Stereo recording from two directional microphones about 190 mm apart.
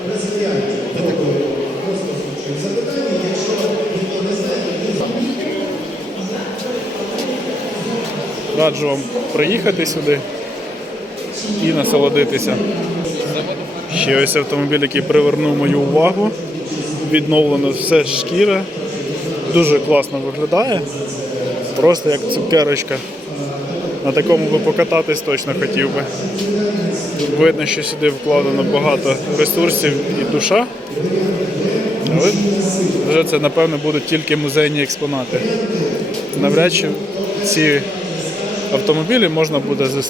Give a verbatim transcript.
Президент готовий просто слухати запитання, якщо ніхто не знає, то раджу вам приїхати сюди і насолодитися. Ще ось автомобіль, який привернув мою увагу. Відновлено все шкіра. Дуже класно виглядає. Просто як цукерочка. На такому би покататись точно хотів би. Видно, що сюди вкладено багато ресурсів і душа. Але вже це, напевно, будуть тільки музейні експонати. Навряд чи ці автомобілі можна буде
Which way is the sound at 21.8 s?
20° right (ahead or behind).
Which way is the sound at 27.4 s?
Centre (ahead or behind).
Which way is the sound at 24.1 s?
15° right (ahead or behind).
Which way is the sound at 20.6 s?
20° right (ahead or behind).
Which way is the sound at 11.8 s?
10° right (ahead or behind).